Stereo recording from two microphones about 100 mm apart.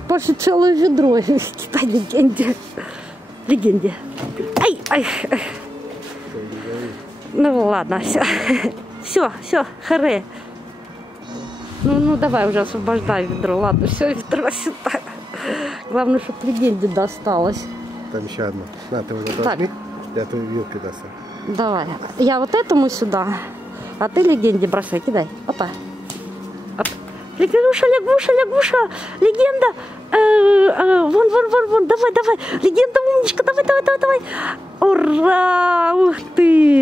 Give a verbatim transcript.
Паша целое ведро. По легенде. Легенде. Ай, ай, ай. Ну ладно, все. Все, все, харе. Ну, ну давай уже освобождай ведро. Ладно, все, ведро сюда. Главное, чтобы легенде досталось. Там еще одна. На, ты вот это возьми. Я твою вилкой достал. Давай. Я вот этому сюда. А ты легенде бросай, кидай. Опа. Оп. Лягуша, лягуша, лягуша. Легенда. Э, э, вон, вон, вон, вон. Давай, давай. Легенда умничка. Давай, давай, давай, давай. Ура! Ух ты!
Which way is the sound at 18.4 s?
45° right (ahead or behind).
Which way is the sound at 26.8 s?
15° right (ahead or behind).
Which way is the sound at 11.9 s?
15° right (ahead or behind).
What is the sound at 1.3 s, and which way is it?
Speech, 25° right (ahead or behind).